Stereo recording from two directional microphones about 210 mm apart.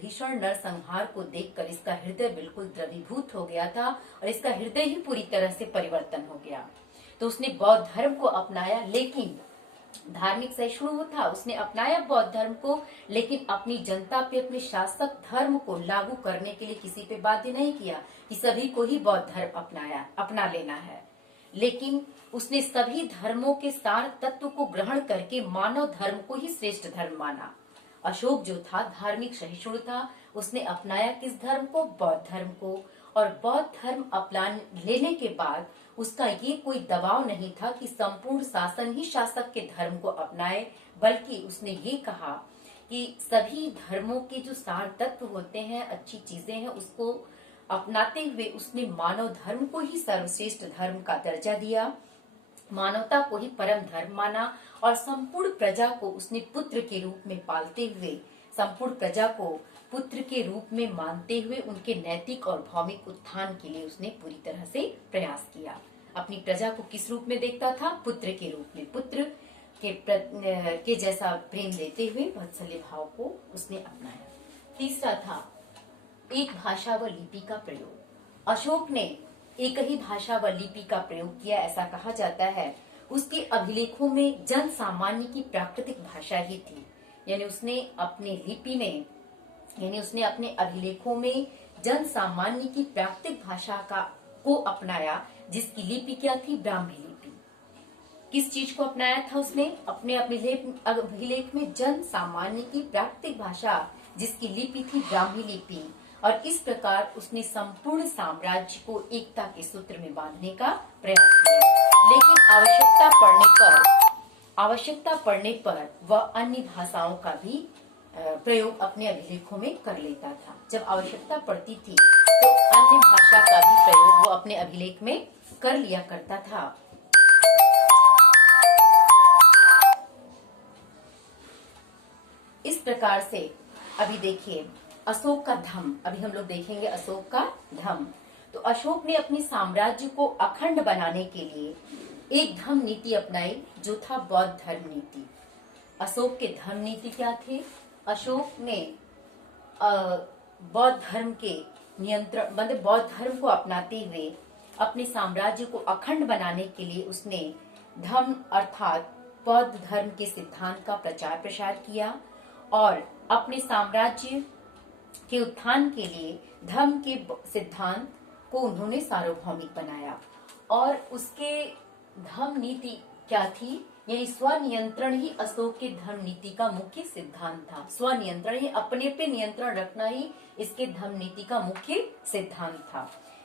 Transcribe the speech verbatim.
भीषण नरसंहार को देखकर इसका हृदय बिल्कुल द्रवीभूत हो गया था और इसका हृदय ही पूरी तरह से परिवर्तन हो गया। तो उसने बौद्ध धर्म को अपनाया, लेकिन धार्मिक सहिष्णु था, उसने अपनाया बौद्ध धर्म को, लेकिन अपनी जनता पे, अपने शासक धर्म को लागू करने के लिए किसी पे बाध्य नहीं किया कि सभी को ही बौद्ध धर्म अपनाया अपना लेना है। लेकिन उसने सभी धर्मों के सार तत्व को ग्रहण करके मानव धर्म को ही श्रेष्ठ धर्म माना। अशोक जो था धार्मिक सहिष्णु था, उसने अपनाया किस धर्म को? बौद्ध धर्म को। और बौद्ध धर्म अपना लेने के बाद उसका ये कोई दबाव नहीं था कि संपूर्ण शासन ही शासक के धर्म को अपनाए, बल्कि उसने ये कहा कि सभी धर्मों के जो सार तत्व होते हैं, अच्छी चीजें हैं, उसको अपनाते हुए उसने मानव धर्म को ही सर्वश्रेष्ठ धर्म का दर्जा दिया, मानवता को ही परम धर्म माना और संपूर्ण प्रजा को उसने पुत्र के रूप में पालते हुए, संपूर्ण प्रजा को पुत्र के रूप में मानते हुए उनके नैतिक और भौमिक उत्थान के लिए उसने पूरी तरह से प्रयास किया। अपनी प्रजा को किस रूप में देखता था? पुत्र के रूप में, पुत्र के के जैसा प्रेम देते हुए वात्सल्य भाव को उसने अपनाया। तीसरा था एक भाषा व लिपि का प्रयोग। अशोक ने एक ही भाषा व लिपि का प्रयोग किया, ऐसा कहा जाता है। उसके अभिलेखों में जन सामान्य की प्राकृतिक भाषा ही थी, यानी उसने अपने लिपि में यानी उसने अपने अभिलेखों में जन सामान्य की प्राकृतिक भाषा का को अपनाया, जिसकी लिपि क्या थी? ब्राह्मी लिपि। किस चीज को अपनाया था उसने? अपने अभिलेख में जन सामान्य की प्राकृतिक भाषा, जिसकी लिपि थी ब्राह्मी लिपि। और इस प्रकार उसने संपूर्ण साम्राज्य को एकता के सूत्र में बांधने का प्रयास किया। लेकिन आवश्यकता पड़ने पर आवश्यकता पड़ने पर वह अन्य भाषाओं का भी प्रयोग अपने अभिलेखों में कर लेता था। जब आवश्यकता पड़ती थी तो अन्य भाषा का भी प्रयोग वो अपने अभिलेख में कर लिया करता था। इस प्रकार से अभी देखिए अशोक का धम्म, अभी हम लोग देखेंगे अशोक का धम्म। तो अशोक ने अपने साम्राज्य को अखंड बनाने के लिए एक धम्म नीति अपनाई, जो था बौद्ध धर्म नीति। अशोक के धम्म नीति क्या थे? अशोक ने बौद्ध धर्म के नियंत्रण मतलब बौद्ध धर्म को अपनाते हुए अपने साम्राज्य को अखंड बनाने के लिए उसने धम्म अर्थात बौद्ध धर्म के सिद्धांत का प्रचार प्रसार किया और अपने साम्राज्य के उत्थान के लिए धर्म के सिद्धांत को उन्होंने सार्वभौमिक बनाया। और उसके धम्म नीति क्या थी? यानी स्वनियंत्रण ही अशोक के धम्म नीति का मुख्य सिद्धांत था। स्वनियंत्रण ही, अपने पे नियंत्रण रखना ही इसके धम्म नीति का मुख्य सिद्धांत था।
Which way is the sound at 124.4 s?
Centre (ahead or behind).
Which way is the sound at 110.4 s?
5° left (ahead or behind).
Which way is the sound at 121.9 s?
50° left (ahead or behind).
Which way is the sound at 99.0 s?
5° left (ahead or behind).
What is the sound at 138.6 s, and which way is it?
Speech, 10° left (ahead or behind).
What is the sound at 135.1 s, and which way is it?
A woman's voice, 15° left (ahead or behind).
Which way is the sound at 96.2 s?
10° left (ahead or behind).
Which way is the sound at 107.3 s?
10° left (ahead or behind).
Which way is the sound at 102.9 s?
15° left (ahead or behind).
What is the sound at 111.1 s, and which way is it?
Speech, 45° left (ahead or behind).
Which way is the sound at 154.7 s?
10° left (ahead or behind).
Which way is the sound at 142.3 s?
15° left (ahead or behind).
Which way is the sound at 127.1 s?
45° left (ahead or behind).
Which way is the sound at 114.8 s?
10° left (ahead or behind).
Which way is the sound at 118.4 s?
15° left (ahead or behind).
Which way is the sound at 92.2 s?
10° left (ahead or behind).